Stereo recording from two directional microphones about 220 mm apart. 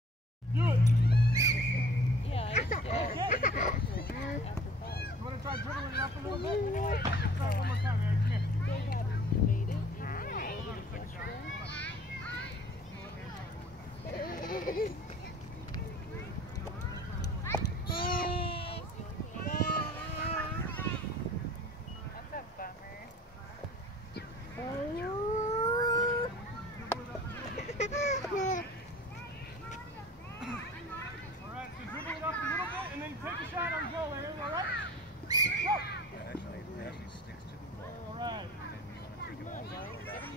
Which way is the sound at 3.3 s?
35° left (ahead or behind).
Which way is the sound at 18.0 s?
40° left (ahead or behind).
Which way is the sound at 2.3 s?
30° left (ahead or behind).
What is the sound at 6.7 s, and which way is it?
Speech, 35° left (ahead or behind).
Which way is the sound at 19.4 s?
40° left (ahead or behind).